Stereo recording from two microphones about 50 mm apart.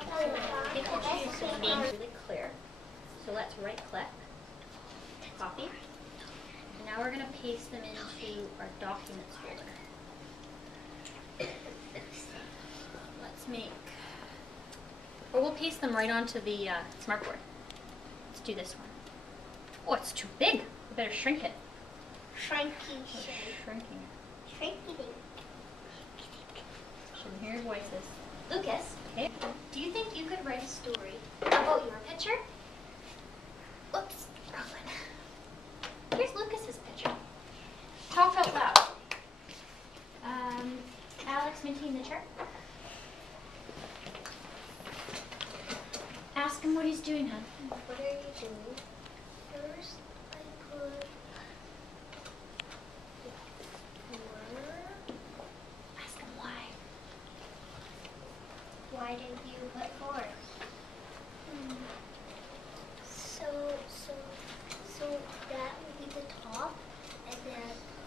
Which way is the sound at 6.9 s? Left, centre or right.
Centre.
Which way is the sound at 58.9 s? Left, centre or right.
Centre.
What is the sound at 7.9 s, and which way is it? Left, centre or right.
A woman's voice, centre.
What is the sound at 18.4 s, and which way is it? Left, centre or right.
Speech, centre.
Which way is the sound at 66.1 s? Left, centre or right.
Centre.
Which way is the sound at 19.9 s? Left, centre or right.
Centre.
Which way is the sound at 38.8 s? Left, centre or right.
Centre.